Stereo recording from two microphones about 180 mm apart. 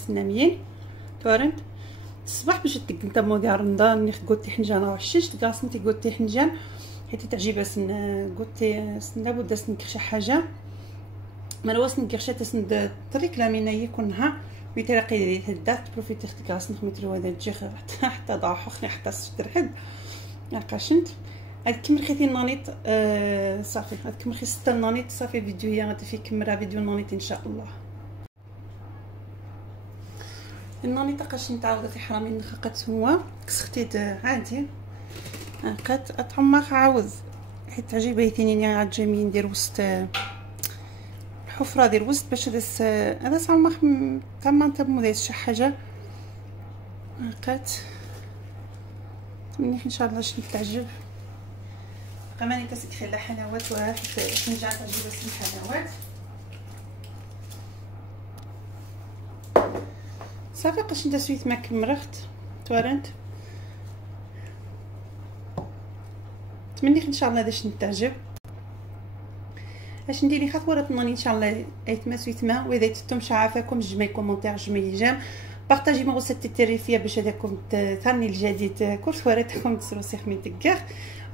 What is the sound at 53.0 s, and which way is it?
Speech, 65° right (ahead or behind).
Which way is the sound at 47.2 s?
60° right (ahead or behind).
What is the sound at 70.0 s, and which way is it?
A woman's voice, 45° right (ahead or behind).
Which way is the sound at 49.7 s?
65° right (ahead or behind).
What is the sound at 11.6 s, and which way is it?
Speech, 30° right (ahead or behind).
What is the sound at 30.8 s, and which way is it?
Speech, 60° right (ahead or behind).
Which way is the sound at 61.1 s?
40° right (ahead or behind).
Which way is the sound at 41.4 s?
60° right (ahead or behind).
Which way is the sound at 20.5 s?
30° right (ahead or behind).